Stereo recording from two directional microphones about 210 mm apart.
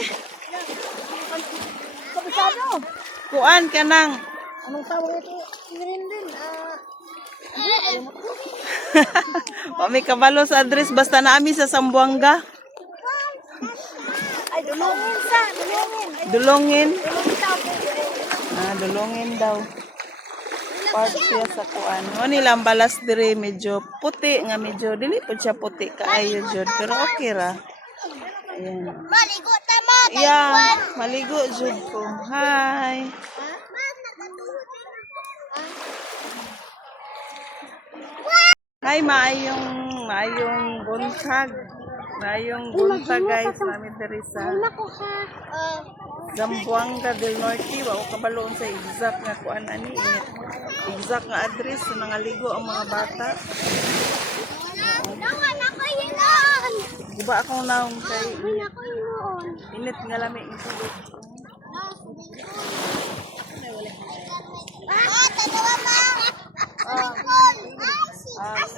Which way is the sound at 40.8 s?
Centre (ahead or behind).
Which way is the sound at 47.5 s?
35° left (ahead or behind).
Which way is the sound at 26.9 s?
10° left (ahead or behind).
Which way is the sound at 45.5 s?
Centre (ahead or behind).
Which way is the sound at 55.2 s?
5° left (ahead or behind).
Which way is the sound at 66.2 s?
45° right (ahead or behind).